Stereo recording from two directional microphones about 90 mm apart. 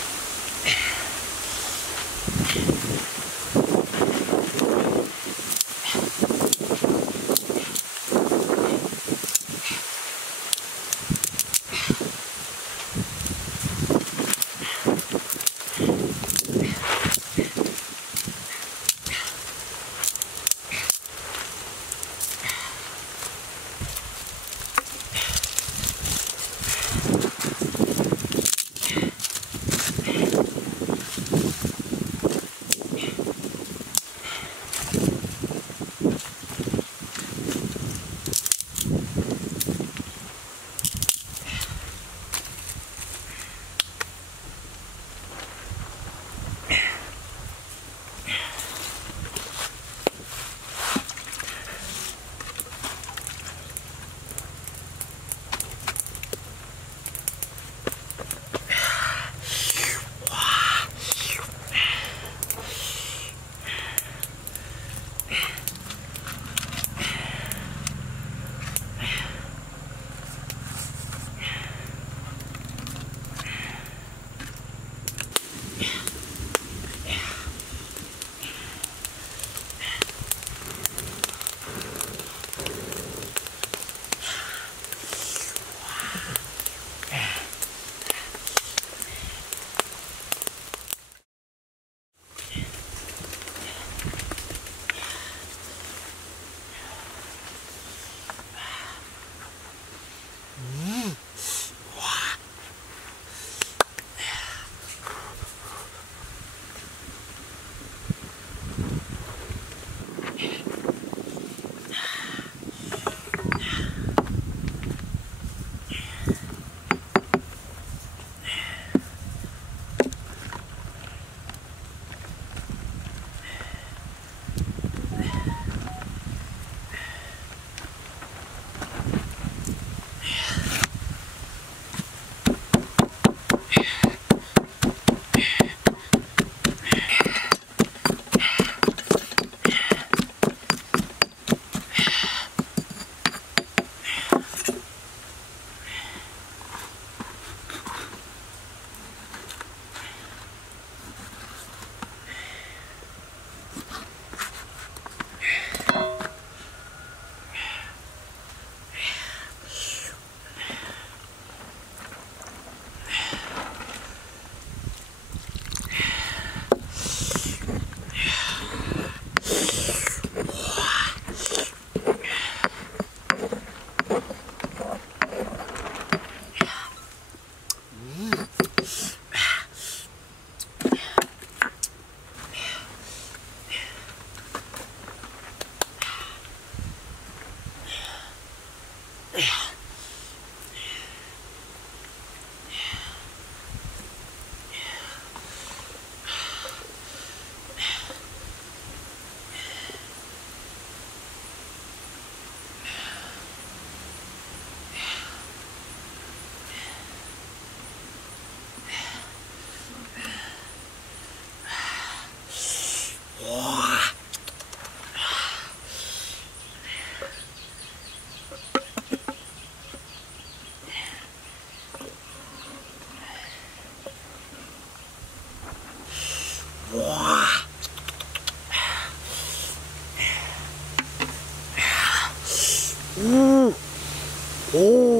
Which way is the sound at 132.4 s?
10° right (ahead or behind).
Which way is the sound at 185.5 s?
15° left (ahead or behind).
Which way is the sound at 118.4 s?
Centre (ahead or behind).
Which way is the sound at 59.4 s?
Centre (ahead or behind).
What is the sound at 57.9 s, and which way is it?
Run, 25° left (ahead or behind).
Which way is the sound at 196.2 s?
10° right (ahead or behind).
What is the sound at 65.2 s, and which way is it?
Sniff, 5° right (ahead or behind).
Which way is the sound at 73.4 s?
10° right (ahead or behind).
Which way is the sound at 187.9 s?
Centre (ahead or behind).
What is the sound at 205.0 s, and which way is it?
Snort, centre (ahead or behind).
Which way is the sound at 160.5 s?
15° right (ahead or behind).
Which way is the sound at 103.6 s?
5° right (ahead or behind).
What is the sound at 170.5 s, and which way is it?
Biting, 5° left (ahead or behind).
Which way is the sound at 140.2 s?
Centre (ahead or behind).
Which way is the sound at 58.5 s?
25° left (ahead or behind).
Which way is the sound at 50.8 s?
20° left (ahead or behind).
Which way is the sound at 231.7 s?
5° right (ahead or behind).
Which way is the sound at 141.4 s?
5° left (ahead or behind).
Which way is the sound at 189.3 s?
5° left (ahead or behind).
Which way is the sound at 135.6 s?
5° right (ahead or behind).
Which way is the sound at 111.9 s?
10° left (ahead or behind).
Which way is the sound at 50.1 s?
90° right.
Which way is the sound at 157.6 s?
5° right (ahead or behind).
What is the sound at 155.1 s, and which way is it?
Sniff, 5° right (ahead or behind).